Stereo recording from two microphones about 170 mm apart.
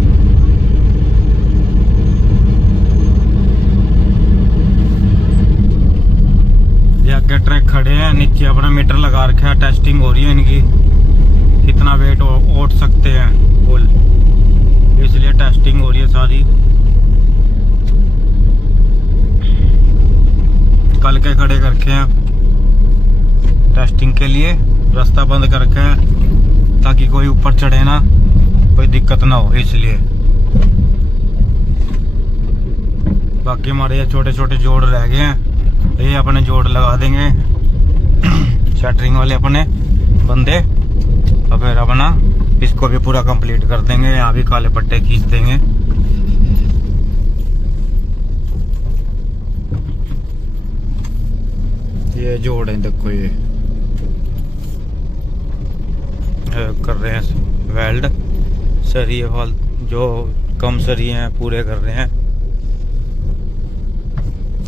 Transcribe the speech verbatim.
आगे ट्रक खड़े हैं, नीचे अपना मीटर लगा रखा है, टेस्टिंग हो रही है इनकी, कितना वेट ओट सकते हैं फुल, इसलिए टेस्टिंग हो रही है सारी। कल के खड़े करके हैं टेस्टिंग के लिए, रास्ता बंद कर रखे हैं ताकि कोई ऊपर चढ़े ना, कोई दिक्कत ना हो, इसलिए। बाकी हमारे ये छोटे छोटे जोड़ रह गए हैं, ये अपने जोड़ लगा देंगे शटरिंग वाले अपने बंदे, और फिर अपना इसको भी पूरा कंप्लीट कर देंगे। यहाँ भी काले पट्टे खींच देंगे। ये जोड़ है, देखो ये कर रहे हैं वेल्ड, सरिये वाल जो कम सरिये हैं पूरे कर रहे हैं।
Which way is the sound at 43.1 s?
15° left (ahead or behind).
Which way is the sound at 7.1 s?
5° left (ahead or behind).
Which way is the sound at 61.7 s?
5° right (ahead or behind).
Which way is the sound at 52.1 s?
5° right (ahead or behind).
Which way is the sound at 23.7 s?
5° left (ahead or behind).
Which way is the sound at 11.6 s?
5° left (ahead or behind).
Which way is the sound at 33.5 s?
Centre (ahead or behind).